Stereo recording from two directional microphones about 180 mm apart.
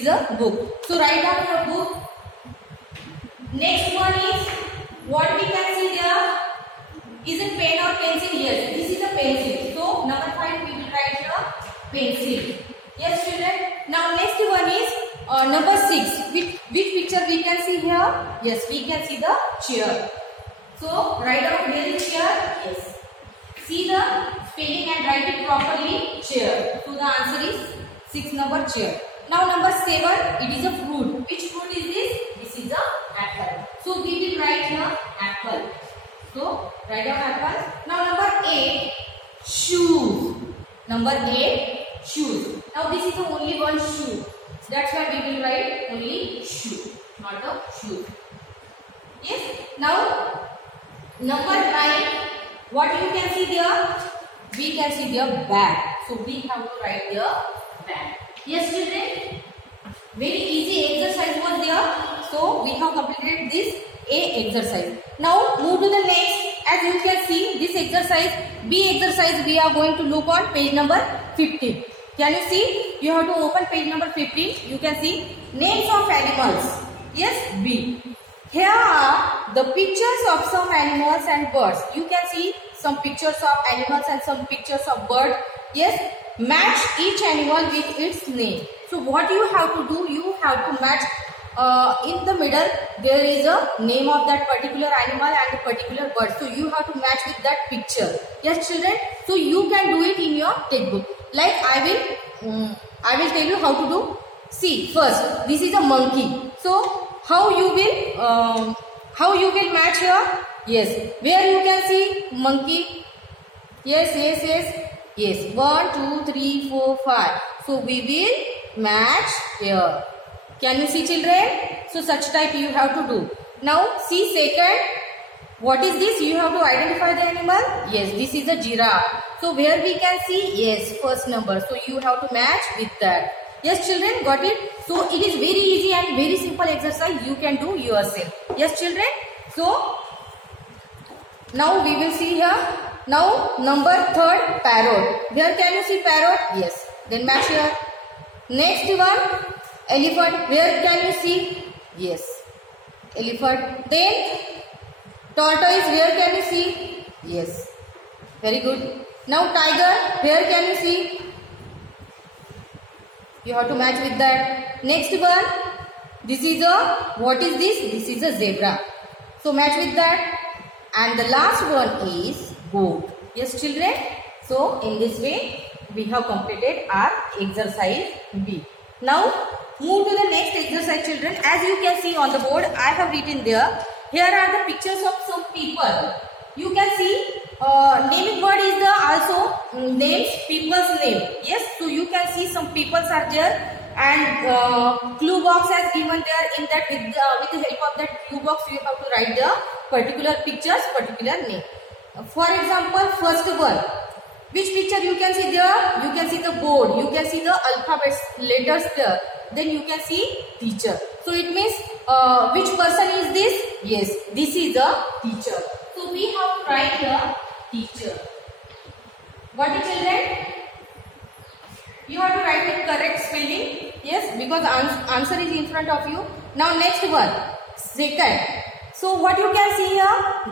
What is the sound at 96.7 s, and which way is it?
A woman's voice, 20° right (ahead or behind).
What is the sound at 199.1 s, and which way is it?
Speech, 15° right (ahead or behind).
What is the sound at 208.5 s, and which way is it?
A woman's voice, 15° right (ahead or behind).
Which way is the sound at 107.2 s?
25° right (ahead or behind).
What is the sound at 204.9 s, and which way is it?
Speech, 15° right (ahead or behind).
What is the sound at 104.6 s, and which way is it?
A woman's voice, 20° right (ahead or behind).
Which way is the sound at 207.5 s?
15° right (ahead or behind).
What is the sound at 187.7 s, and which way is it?
Speech, 15° right (ahead or behind).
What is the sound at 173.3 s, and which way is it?
A woman's voice, 15° right (ahead or behind).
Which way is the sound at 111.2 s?
25° right (ahead or behind).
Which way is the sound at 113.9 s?
25° right (ahead or behind).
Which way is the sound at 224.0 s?
10° right (ahead or behind).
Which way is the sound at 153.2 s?
20° right (ahead or behind).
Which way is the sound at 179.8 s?
15° right (ahead or behind).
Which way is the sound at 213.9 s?
15° right (ahead or behind).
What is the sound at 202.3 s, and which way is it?
Speech, 15° right (ahead or behind).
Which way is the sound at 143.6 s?
20° right (ahead or behind).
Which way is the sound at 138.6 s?
10° right (ahead or behind).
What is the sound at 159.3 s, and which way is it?
A woman's voice, 20° right (ahead or behind).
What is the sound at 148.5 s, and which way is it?
A woman's voice, 15° right (ahead or behind).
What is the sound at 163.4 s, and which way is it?
A woman's voice, 20° right (ahead or behind).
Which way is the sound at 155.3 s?
20° right (ahead or behind).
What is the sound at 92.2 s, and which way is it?
A woman's voice, 20° right (ahead or behind).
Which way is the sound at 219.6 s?
5° left (ahead or behind).